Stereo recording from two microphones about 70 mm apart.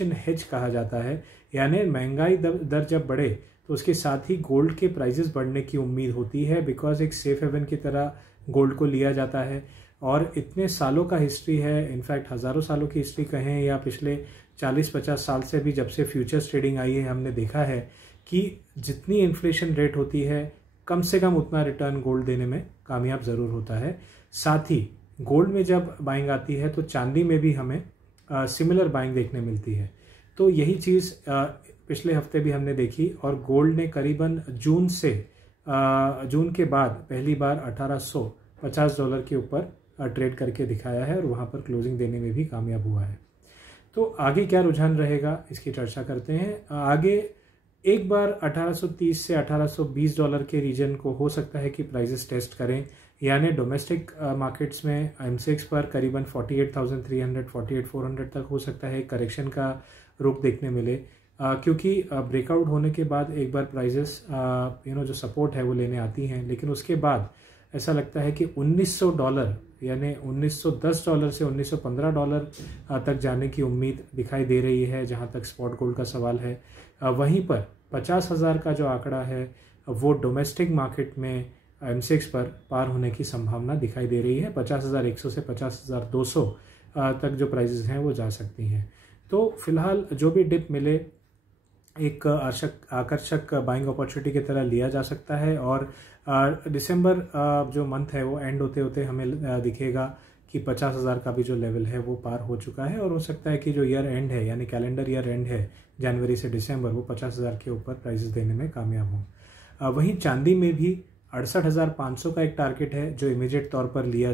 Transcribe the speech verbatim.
Hedge कहा जाता है, यानी महंगाई दर जब बढ़े तो उसके साथ ही गोल्ड के प्राइसेस बढ़ने की उम्मीद होती है, बिकॉज एक सेफ हेवन की तरह गोल्ड को लिया जाता है और इतने सालों का हिस्ट्री है, इनफैक्ट हज़ारों सालों की हिस्ट्री कहें या पिछले चालीस पचास साल से भी जब से फ्यूचर्स ट्रेडिंग आई है हमने देखा है कि जितनी इन्फ्लेशन रेट होती है कम से कम उतना रिटर्न गोल्ड देने में कामयाब ज़रूर होता है। साथ ही गोल्ड में जब बाइंग आती है तो चांदी में भी हमें सिमिलर बाइंग देखने मिलती है। तो यही चीज़ पिछले हफ्ते भी हमने देखी और गोल्ड ने करीबन जून से आ, जून के बाद पहली बार अठारह सौ पचास डॉलर के ऊपर ट्रेड करके दिखाया है और वहाँ पर क्लोजिंग देने में भी कामयाब हुआ है। तो आगे क्या रुझान रहेगा इसकी चर्चा करते हैं। आगे एक बार अठारह सौ तीस से अठारह सौ बीस डॉलर के रीजन को हो सकता है कि प्राइसेस टेस्ट करें, यानी डोमेस्टिक मार्केट्स में एमसेक्स पर करीबन अड़तालीस हज़ार तीन सौ, अड़तालीस हज़ार चार सौ तक हो सकता है करेक्शन का रुख देखने मिले, आ, क्योंकि ब्रेकआउट होने के बाद एक बार प्राइसेस यू नो जो सपोर्ट है वो लेने आती हैं, लेकिन उसके बाद ऐसा लगता है कि उन्नीस सौ डॉलर यानी उन्नीस सौ दस डॉलर से उन्नीस सौ पंद्रह डॉलर तक जाने की उम्मीद दिखाई दे रही है जहां तक स्पॉट गोल्ड का सवाल है। वहीं पर पचास हज़ार का जो आंकड़ा है वो डोमेस्टिक मार्केट में एमसेक्स पर पार होने की संभावना दिखाई दे रही है। पचास हज़ार एक सौ से पचास हज़ार दो सौ तक जो प्राइसेस हैं वो जा सकती हैं। तो फिलहाल जो भी डिप मिले एक आकर्षक आकर्षक बाइंग अपॉर्चुनिटी की तरह लिया जा सकता है और दिसंबर जो मंथ है वो एंड होते होते हमें दिखेगा कि पचास हज़ार का भी जो लेवल है वो पार हो चुका है और हो सकता है कि जो ईयर एंड है यानी कैलेंडर ईयर एंड है जनवरी से दिसंबर वो पचास हज़ार के ऊपर प्राइसेस देने में कामयाब हों। वहीं चांदी में भी अड़सठ हज़ार पाँच सौ का एक टारगेट है जो इमीडिएट तौर पर लिया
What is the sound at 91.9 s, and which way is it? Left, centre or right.
Speech, left.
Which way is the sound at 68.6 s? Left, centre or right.
Left.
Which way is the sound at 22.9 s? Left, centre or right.
Left.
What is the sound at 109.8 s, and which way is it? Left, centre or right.
Speech, left.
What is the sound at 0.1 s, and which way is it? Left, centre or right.
Speech, left.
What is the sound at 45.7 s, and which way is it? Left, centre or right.
Speech, left.